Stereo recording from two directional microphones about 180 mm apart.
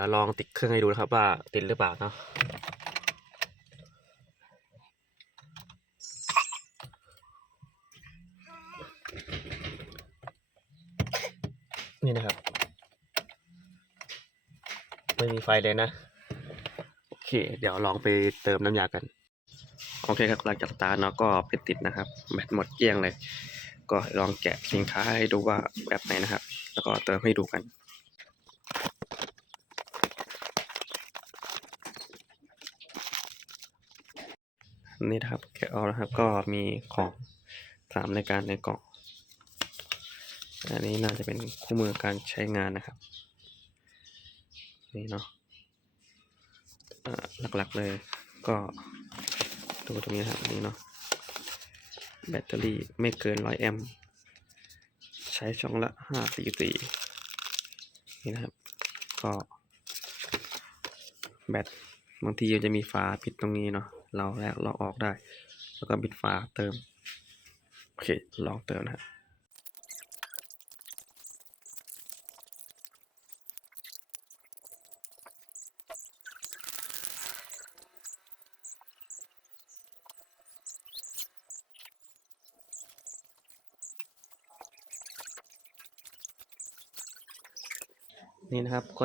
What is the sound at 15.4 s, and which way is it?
Speech, 15° right (ahead or behind).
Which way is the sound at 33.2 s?
20° right (ahead or behind).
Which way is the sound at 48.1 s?
5° right (ahead or behind).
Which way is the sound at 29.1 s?
30° right (ahead or behind).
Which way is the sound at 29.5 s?
15° right (ahead or behind).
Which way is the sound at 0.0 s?
15° right (ahead or behind).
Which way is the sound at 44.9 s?
5° left (ahead or behind).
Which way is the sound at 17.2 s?
15° right (ahead or behind).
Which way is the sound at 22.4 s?
Centre (ahead or behind).